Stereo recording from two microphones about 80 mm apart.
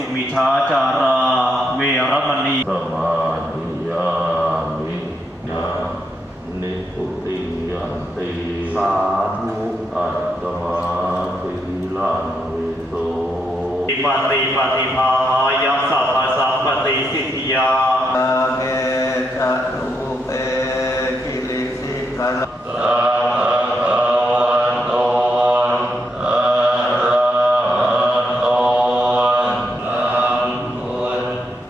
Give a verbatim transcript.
มิชาจาราเวรมณีสมาธิยามิญาณิพุติยันติสาธุอัตตมาปิลังวิโสอิปติปฏิภายัสสะสัมปติสิทธิยาเกจะตุเปกิลิสิกา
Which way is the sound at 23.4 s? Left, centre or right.
Centre.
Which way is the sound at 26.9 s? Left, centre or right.
Centre.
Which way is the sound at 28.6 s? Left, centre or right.
Centre.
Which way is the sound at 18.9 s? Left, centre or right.
Left.